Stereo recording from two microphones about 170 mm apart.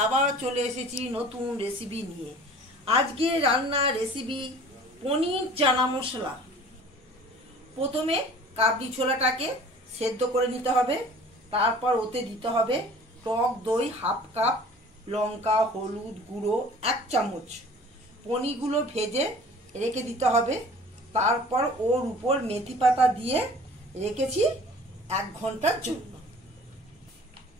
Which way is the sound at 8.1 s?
35° right (ahead or behind).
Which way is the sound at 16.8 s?
35° right (ahead or behind).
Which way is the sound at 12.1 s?
30° right (ahead or behind).